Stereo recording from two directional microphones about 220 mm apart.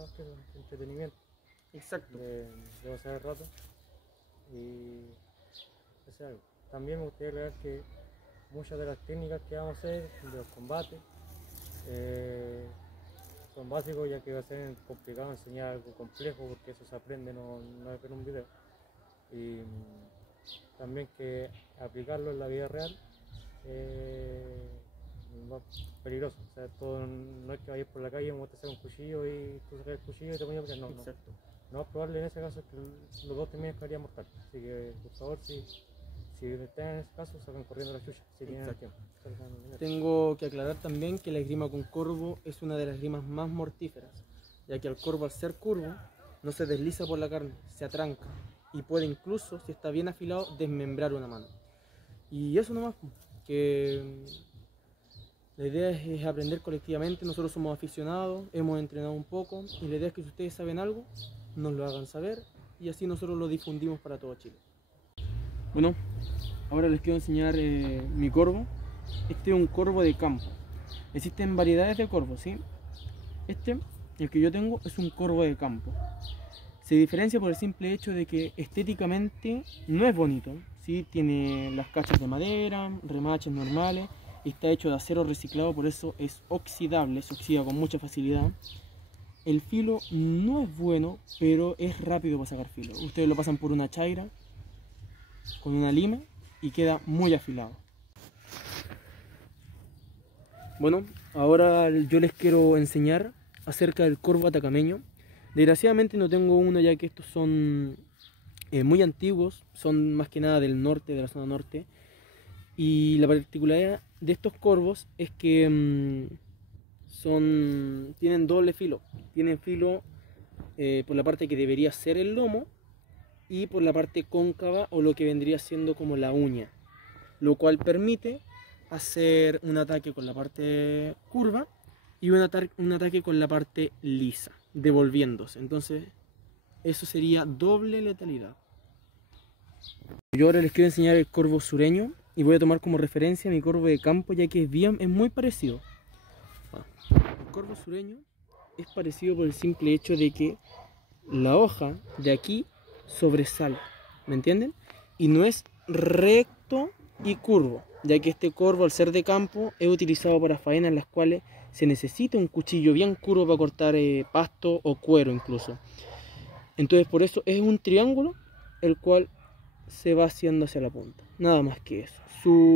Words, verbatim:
entretenimiento. Exacto. De, de pasar el rato y hacer algo. También me gustaría aclarar que muchas de las técnicas que vamos a hacer de los combates eh, son básicos, ya que va a ser complicado enseñar algo complejo porque eso se aprende no, no es ver un video. Y también que aplicarlo en la vida real eh, es peligroso. O sea, todo, no es que vayas por la calle y me hacer un cuchillo y tú sacas el cuchillo y te pones a no, no. Exacto. No es probable en ese caso que los dos terminen caería mortal. Así que, por favor, si, si están en ese caso, salgan corriendo la chucha. Si tienen el tiempo. Tengo que aclarar también que la esgrima con corvo es una de las esgrimas más mortíferas, ya que el corvo, al ser curvo, no se desliza por la carne, se atranca y puede incluso, si está bien afilado, desmembrar una mano. Y eso nomás, que la idea es aprender colectivamente. Nosotros somos aficionados, hemos entrenado un poco y la idea es que si ustedes saben algo, nos lo hagan saber y así nosotros lo difundimos para todo Chile. Bueno, ahora les quiero enseñar eh, mi corvo. Este es un corvo de campo. Existen variedades de corvos, ¿sí? Este, el que yo tengo, es un corvo de campo. Se diferencia por el simple hecho de que estéticamente no es bonito, ¿sí? Tiene las cachas de madera, remaches normales, está hecho de acero reciclado, por eso es oxidable, se oxida con mucha facilidad. El filo no es bueno, pero es rápido para sacar filo. Ustedes lo pasan por una chaira con una lima y queda muy afilado. Bueno, ahora yo les quiero enseñar acerca del corvo atacameño. Desgraciadamente no tengo uno, ya que estos son eh, muy antiguos, son más que nada del norte, de la zona norte. Y la particularidad de estos corvos es que mmm, son, tienen doble filo. Tienen filo eh, por la parte que debería ser el lomo y por la parte cóncava, o lo que vendría siendo como la uña, lo cual permite hacer un ataque con la parte curva y un, ata un ataque con la parte lisa, devolviéndose. Entonces eso sería doble letalidad. Yo ahora les quiero enseñar el corvo sureño y voy a tomar como referencia mi corvo de campo, ya que es, bien, es muy parecido. Bueno, el corvo sureño es parecido por el simple hecho de que la hoja de aquí sobresale, ¿me entienden? Y no es recto y curvo, ya que este corvo, al ser de campo, es utilizado para faenas en las cuales se necesita un cuchillo bien curvo para cortar eh, pasto o cuero incluso. Entonces por eso es un triángulo el cual se va haciendo hacia la punta, nada más que eso. Su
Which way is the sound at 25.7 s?
15° left (ahead or behind).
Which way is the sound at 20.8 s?
20° left (ahead or behind).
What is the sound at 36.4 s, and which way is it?
Speech, 20° left (ahead or behind).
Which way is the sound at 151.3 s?
35° left (ahead or behind).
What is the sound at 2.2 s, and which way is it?
Speech, 15° left (ahead or behind).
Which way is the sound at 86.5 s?
30° left (ahead or behind).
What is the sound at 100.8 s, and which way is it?
Speech, 25° left (ahead or behind).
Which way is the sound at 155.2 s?
35° left (ahead or behind).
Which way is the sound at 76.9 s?
40° left (ahead or behind).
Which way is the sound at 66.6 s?
35° left (ahead or behind).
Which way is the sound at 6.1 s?
20° left (ahead or behind).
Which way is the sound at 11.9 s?
15° left (ahead or behind).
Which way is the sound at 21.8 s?
20° left (ahead or behind).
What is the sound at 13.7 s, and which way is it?
Speech, 15° left (ahead or behind).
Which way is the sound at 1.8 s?
Centre (ahead or behind).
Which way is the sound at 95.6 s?
30° left (ahead or behind).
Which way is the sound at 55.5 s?
Centre (ahead or behind).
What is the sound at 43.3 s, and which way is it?
Speech, centre (ahead or behind).